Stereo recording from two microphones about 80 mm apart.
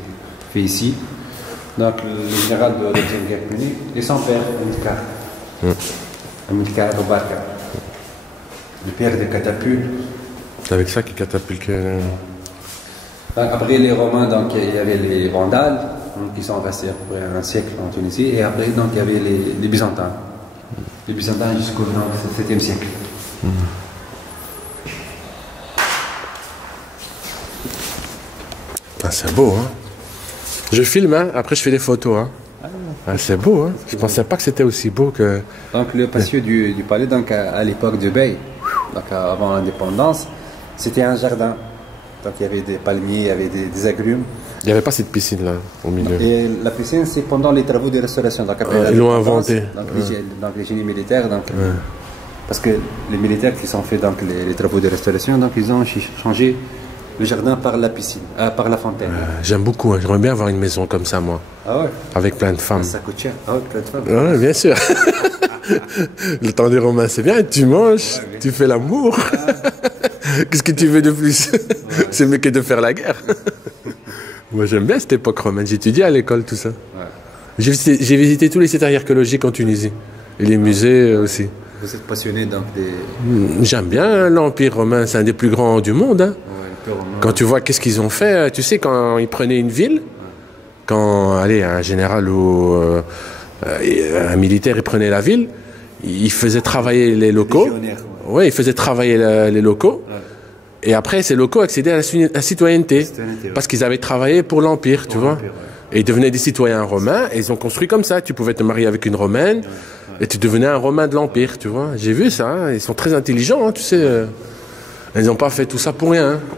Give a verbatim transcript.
fait ici. Donc le général de la deuxième guerre punique et son père, Amilcar. Amilcar Barca. Le père des catapultes. C'est avec ça qu'il catapulte. Après les Romains, donc il y avait les Vandales, donc, qui sont restés à peu près un siècle en Tunisie, et après donc il y avait les, les Byzantins. Les Byzantins jusqu'au septième siècle. Mmh. Ah, c'est beau, hein. Je filme, hein, après je fais des photos, hein. Ah, ah, c'est beau, hein. Je ne pensais pas que c'était aussi beau que... Donc le patio du, du palais, donc à, à l'époque du Bey, donc avant l'indépendance, c'était un jardin. Donc il y avait des palmiers, il y avait des, des agrumes. Il n'y avait pas cette piscine là, au milieu. Et la piscine, c'est pendant les travaux de restauration. Donc après, ah, ils l'ont inventé. Donc, ah. les, donc les génies militaires, donc, ah. parce que les militaires qui sont fait donc les, les travaux de restauration, donc ils ont changé le jardin par la piscine, euh, par la fontaine. Ah, j'aime beaucoup, hein. J'aimerais bien avoir une maison comme ça, moi. Ah ouais. Avec plein de femmes. Ça coûte cher. Ah ouais, plein de femmes. Ah ouais, bien sûr. Le temps des Romains, c'est bien. Tu manges, ouais, tu fais l'amour. Ah. Qu'est-ce que tu veux de plus? Ouais. C'est mieux que de faire la guerre. Moi, j'aime bien cette époque romaine. J'étudie à l'école, tout ça. Ouais. J'ai visité, visité tous les sites archéologiques en Tunisie. Et les musées aussi. Vous êtes passionné donc des... J'aime bien l'Empire romain. C'est un des plus grands du monde. Hein. Ouais, romain, quand tu vois qu'est-ce qu'ils ont fait, tu sais, quand ils prenaient une ville, ouais. quand allez, un général ou euh, un militaire il prenait la ville, il faisait travailler les locaux. Ouais. ouais, il faisait travailler la, les locaux. Ouais. Et après, ces locaux accédaient à la, la citoyenneté, citoyenneté ouais. parce qu'ils avaient travaillé pour l'Empire, tu vois. Ouais. Et ils devenaient des citoyens romains, et ils ont construit comme ça. Tu pouvais te marier avec une Romaine, ouais. Ouais. et tu devenais un Romain de l'Empire, tu vois. J'ai vu ça, hein. Ils sont très intelligents, hein, tu sais. Ils n'ont pas fait tout ça pour rien. Hein.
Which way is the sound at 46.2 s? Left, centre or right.
Right.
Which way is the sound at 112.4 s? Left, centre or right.
Left.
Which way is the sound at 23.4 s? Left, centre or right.
Centre.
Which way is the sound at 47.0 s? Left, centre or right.
Right.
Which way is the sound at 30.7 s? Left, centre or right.
Centre.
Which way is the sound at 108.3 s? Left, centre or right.
Centre.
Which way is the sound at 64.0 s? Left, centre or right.
Centre.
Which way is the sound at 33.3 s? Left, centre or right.
Centre.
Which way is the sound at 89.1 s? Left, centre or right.
Left.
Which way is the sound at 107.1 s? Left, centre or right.
Left.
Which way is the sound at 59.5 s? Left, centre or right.
Centre.